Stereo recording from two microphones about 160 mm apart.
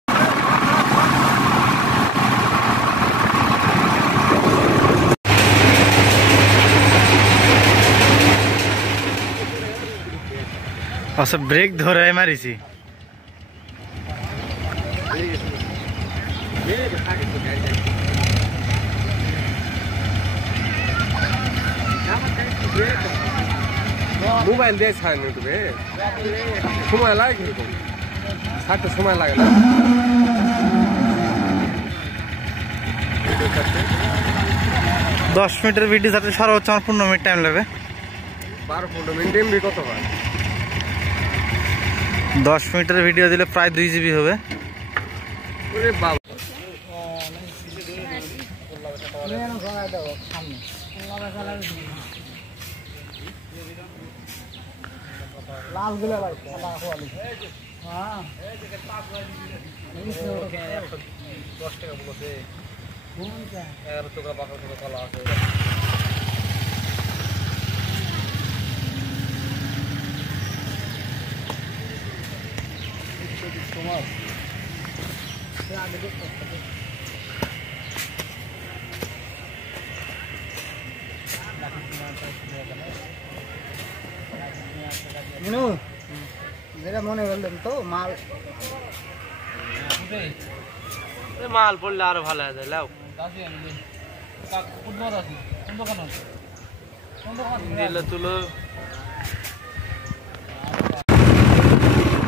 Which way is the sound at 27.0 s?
20° right (ahead or behind).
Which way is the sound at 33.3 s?
5° right (ahead or behind).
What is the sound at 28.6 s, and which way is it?
Speech, 25° right (ahead or behind).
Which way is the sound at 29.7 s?
10° left (ahead or behind).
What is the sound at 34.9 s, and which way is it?
Speech, 10° left (ahead or behind).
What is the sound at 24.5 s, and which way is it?
Speech, 20° right (ahead or behind).